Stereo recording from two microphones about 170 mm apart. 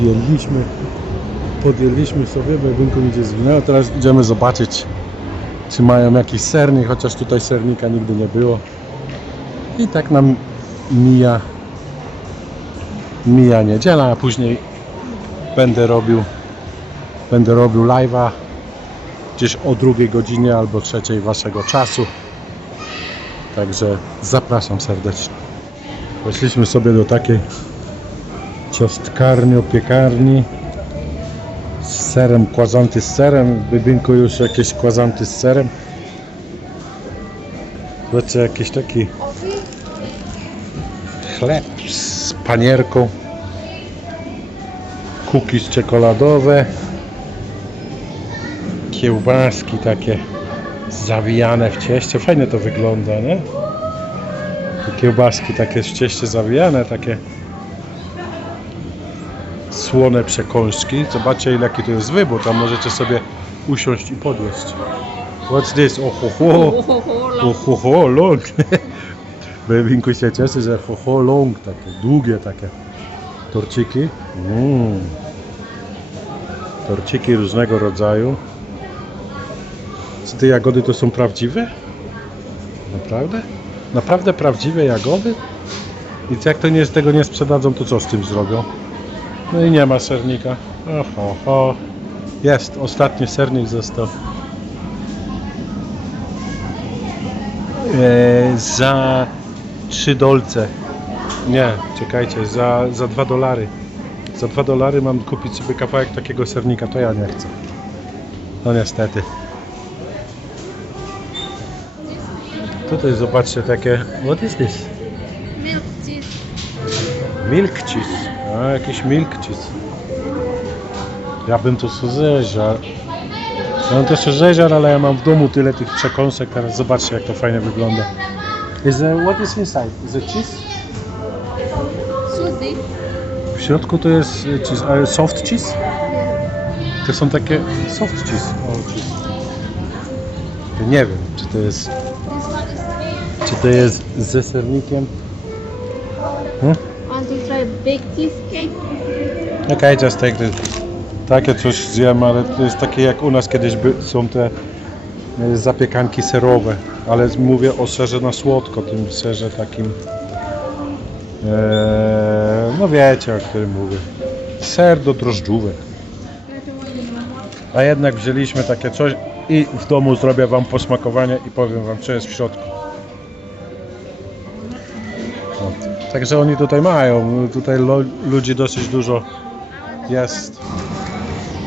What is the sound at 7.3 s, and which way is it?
A man's voice, 40° right (ahead or behind).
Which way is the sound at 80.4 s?
20° right (ahead or behind).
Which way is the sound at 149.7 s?
Centre (ahead or behind).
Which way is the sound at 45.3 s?
Centre (ahead or behind).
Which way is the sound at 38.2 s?
20° right (ahead or behind).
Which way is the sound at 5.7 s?
25° right (ahead or behind).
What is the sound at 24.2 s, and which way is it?
Speech, 20° right (ahead or behind).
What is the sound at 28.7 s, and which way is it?
Speech, 30° right (ahead or behind).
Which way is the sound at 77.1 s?
15° right (ahead or behind).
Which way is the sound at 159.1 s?
5° left (ahead or behind).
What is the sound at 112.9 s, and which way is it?
Speech, centre (ahead or behind).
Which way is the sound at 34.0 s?
25° right (ahead or behind).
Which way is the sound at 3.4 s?
45° right (ahead or behind).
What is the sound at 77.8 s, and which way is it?
Speech, centre (ahead or behind).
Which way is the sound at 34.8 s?
20° right (ahead or behind).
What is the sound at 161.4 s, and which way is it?
A man's voice, centre (ahead or behind).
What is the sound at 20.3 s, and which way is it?
Speech, 35° right (ahead or behind).